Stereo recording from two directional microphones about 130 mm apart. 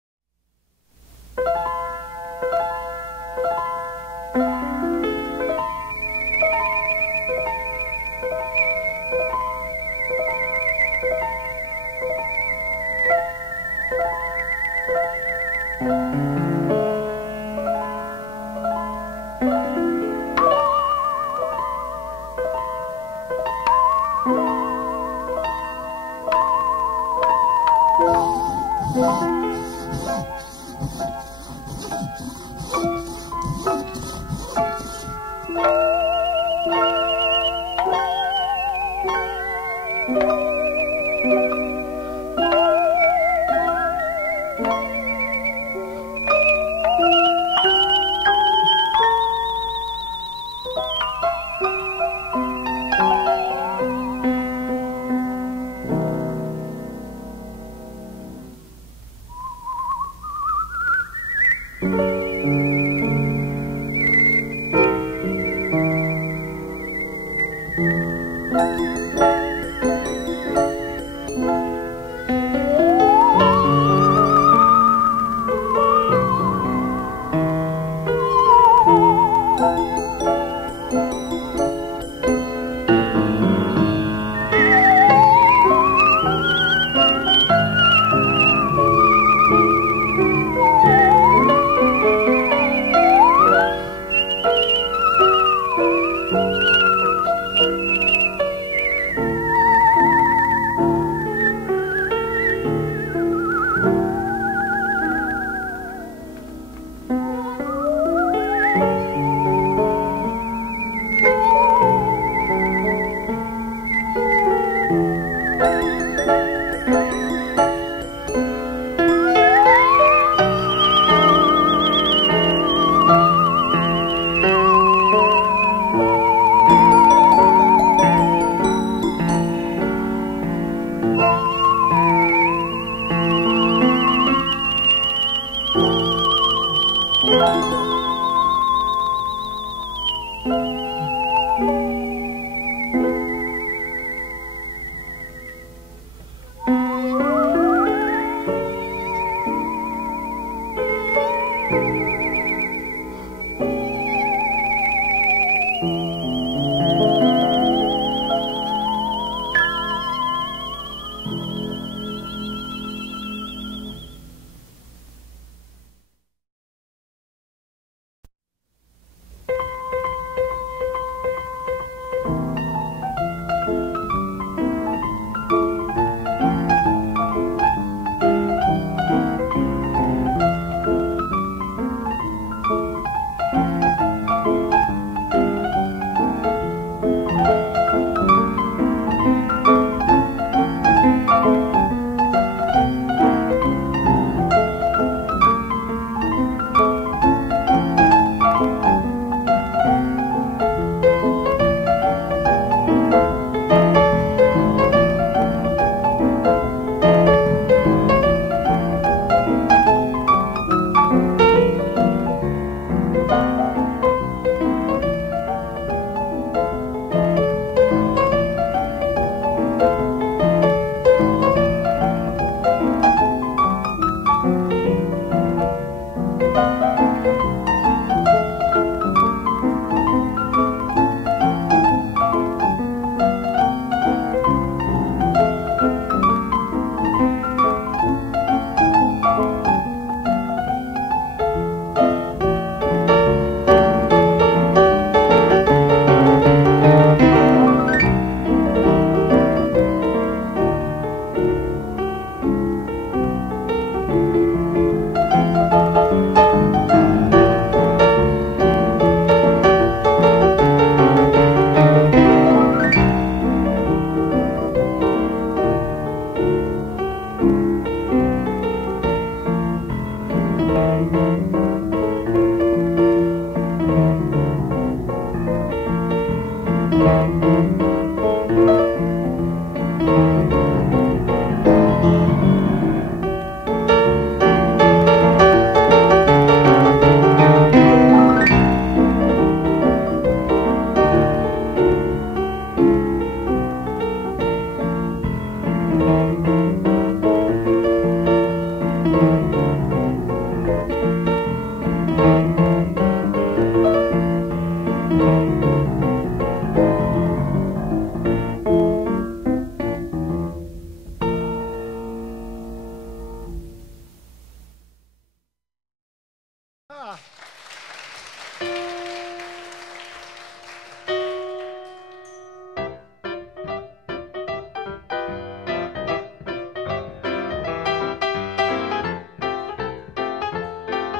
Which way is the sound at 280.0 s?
35° right (ahead or behind).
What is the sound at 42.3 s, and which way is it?
Theremin, 30° right (ahead or behind).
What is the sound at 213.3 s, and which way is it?
Music, 35° right (ahead or behind).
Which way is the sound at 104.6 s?
30° right (ahead or behind).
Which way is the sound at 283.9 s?
35° right (ahead or behind).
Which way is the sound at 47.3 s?
25° right (ahead or behind).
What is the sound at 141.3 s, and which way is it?
Theremin, 35° right (ahead or behind).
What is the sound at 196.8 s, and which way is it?
Music, 35° right (ahead or behind).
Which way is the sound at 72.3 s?
35° right (ahead or behind).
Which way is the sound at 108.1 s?
35° right (ahead or behind).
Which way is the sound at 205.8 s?
35° right (ahead or behind).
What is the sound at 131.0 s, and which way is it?
Music, 35° right (ahead or behind).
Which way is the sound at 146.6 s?
35° right (ahead or behind).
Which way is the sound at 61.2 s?
30° right (ahead or behind).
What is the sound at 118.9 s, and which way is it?
Music, 30° right (ahead or behind).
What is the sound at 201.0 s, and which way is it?
Music, 35° right (ahead or behind).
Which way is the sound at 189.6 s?
35° right (ahead or behind).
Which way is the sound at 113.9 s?
30° right (ahead or behind).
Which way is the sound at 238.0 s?
40° right (ahead or behind).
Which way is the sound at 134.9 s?
25° right (ahead or behind).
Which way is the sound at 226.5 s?
35° right (ahead or behind).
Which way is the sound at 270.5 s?
35° right (ahead or behind).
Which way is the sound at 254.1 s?
35° right (ahead or behind).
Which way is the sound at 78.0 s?
35° right (ahead or behind).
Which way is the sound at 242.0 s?
35° right (ahead or behind).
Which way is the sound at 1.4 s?
35° right (ahead or behind).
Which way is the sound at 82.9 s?
35° right (ahead or behind).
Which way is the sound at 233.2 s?
40° right (ahead or behind).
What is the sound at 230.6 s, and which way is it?
Music, 35° right (ahead or behind).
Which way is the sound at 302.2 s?
35° right (ahead or behind).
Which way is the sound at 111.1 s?
30° right (ahead or behind).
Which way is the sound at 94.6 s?
35° right (ahead or behind).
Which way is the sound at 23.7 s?
30° right (ahead or behind).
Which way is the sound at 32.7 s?
30° right (ahead or behind).